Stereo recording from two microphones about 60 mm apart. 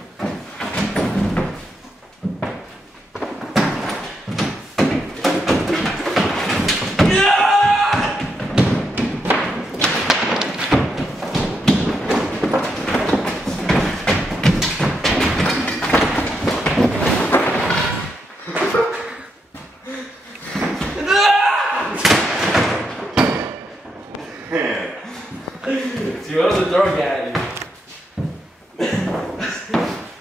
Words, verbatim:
See, what was the throw guy?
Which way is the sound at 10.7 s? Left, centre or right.
Centre.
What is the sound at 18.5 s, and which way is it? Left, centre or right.
Dog, centre.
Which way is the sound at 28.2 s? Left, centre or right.
Centre.